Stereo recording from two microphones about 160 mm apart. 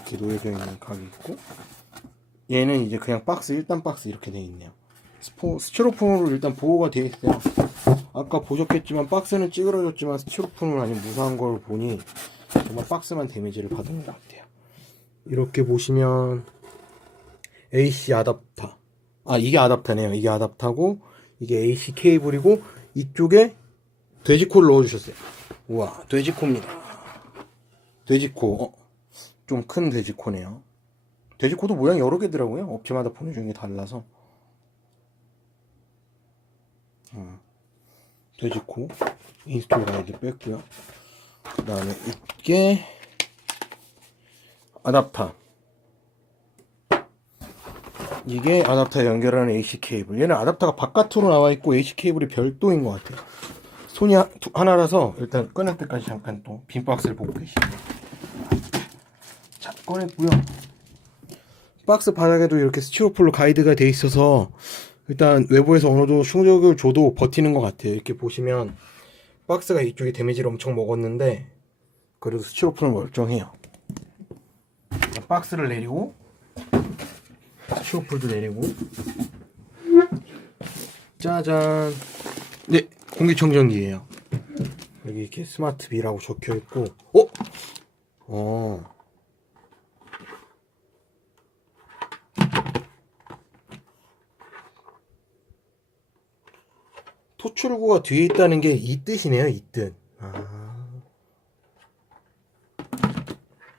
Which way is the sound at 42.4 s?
35° left (ahead or behind).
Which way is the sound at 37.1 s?
10° left (ahead or behind).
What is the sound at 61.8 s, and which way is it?
Speech, 35° left (ahead or behind).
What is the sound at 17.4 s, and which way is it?
Speech, 20° left (ahead or behind).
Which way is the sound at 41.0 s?
35° left (ahead or behind).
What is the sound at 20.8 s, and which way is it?
Speech, 10° left (ahead or behind).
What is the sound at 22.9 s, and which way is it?
Speech, 20° left (ahead or behind).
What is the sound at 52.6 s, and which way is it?
Speech, 15° left (ahead or behind).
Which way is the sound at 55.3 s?
25° left (ahead or behind).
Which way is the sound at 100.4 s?
20° left (ahead or behind).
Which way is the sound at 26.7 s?
15° left (ahead or behind).